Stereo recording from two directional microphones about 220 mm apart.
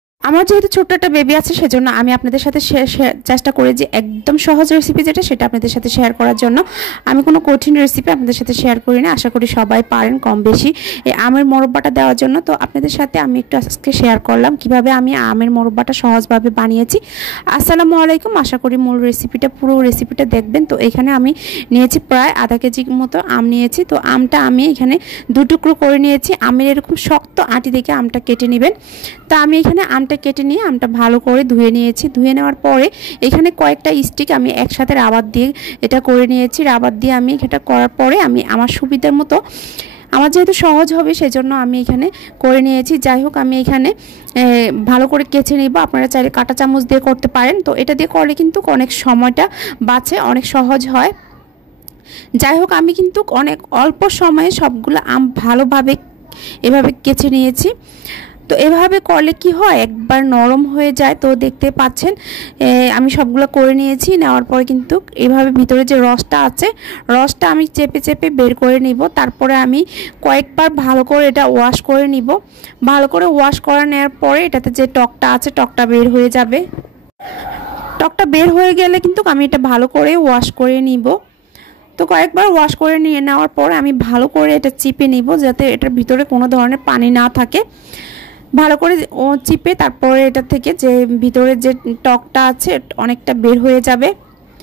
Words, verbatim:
আমার যেহেতু ছোট্ট একটা বেবি আছে সেজন্য আমি আপনাদের সাথে চেষ্টা করি যে একদম সহজ রেসিপি যেটা সেটা আপনাদের সাথে শেয়ার করার জন্য। আমি কোনো কঠিন রেসিপি আপনাদের সাথে শেয়ার করি না, আশা করি সবাই পারেন কম বেশি এই আমের মোরব্বাটা দেওয়ার জন্য। তো আপনাদের সাথে আমি একটু আজকে শেয়ার করলাম কিভাবে আমি আমের মোরব্বাটা সহজভাবে বানিয়েছি। আসসালামু আলাইকুম, আশা করি মূল রেসিপিটা পুরো রেসিপিটা দেখবেন। তো এখানে আমি নিয়েছি প্রায় আধা কেজি মতো আম নিয়েছি। তো আমটা আমি এখানে দু টুকরো করে নিয়েছি। আমের এরকম শক্ত আটি দেখে আমটা কেটে নেবেন। তো আমি এখানে আমটা কেটে নিয়ে আমটা ভালো করে ধুয়ে নিয়েছি। ধুয়ে নেওয়ার পরে এখানে কয়েকটা স্টিক আমি একসাথে রাবার দিয়ে এটা করে নিয়েছি। রাবার দিয়ে আমি এটা করার পরে আমি আমার সুবিধার মতো, আমার যেহেতু সহজ হবে সেজন্য আমি এখানে করে নিয়েছি। যাই হোক, আমি এখানে ভালো করে কেচে নিব। আপনারা চাইলে কাঁটা চামচ দিয়ে করতে পারেন। তো এটা দিয়ে করলে কিন্তু অনেক সময়টা বাঁচে, অনেক সহজ হয়। যাই হোক, আমি কিন্তু অনেক অল্প সময়ে সবগুলো আম ভালোভাবে এভাবে কেচে নিয়েছি। তো এভাবে করলে কি হয়, একবার নরম হয়ে যায়। তো দেখতে পাচ্ছেন আমি সবগুলো করে নিয়েছি। নেওয়ার পরে কিন্তু এভাবে ভিতরে যে রসটা আছে রসটা আমি চেপে চেপে বের করে নিব। তারপরে আমি কয়েকবার ভালো করে এটা ওয়াশ করে নিব। ভালো করে ওয়াশ করে নেওয়ার পরে এটাতে যে টকটা আছে টকটা বের হয়ে যাবে। টকটা বের হয়ে গেলে কিন্তু আমি এটা ভালো করে ওয়াশ করে নিব। তো কয়েকবার ওয়াশ করে নিয়ে নেওয়ার পর আমি ভালো করে এটা চিপে নিব যাতে এটার ভিতরে কোনো ধরনের পানি না থাকে। ভালো করে ও চিপে তারপরে এটা থেকে যে ভিতরে যে টকটা আছে অনেকটা বের হয়ে যাবে।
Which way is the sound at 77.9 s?
50° right (ahead or behind).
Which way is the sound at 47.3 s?
50° right (ahead or behind).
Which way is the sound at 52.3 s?
50° right (ahead or behind).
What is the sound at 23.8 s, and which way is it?
A woman's voice, 50° right (ahead or behind).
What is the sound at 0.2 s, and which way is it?
A woman's voice, 50° right (ahead or behind).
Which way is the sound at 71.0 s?
50° right (ahead or behind).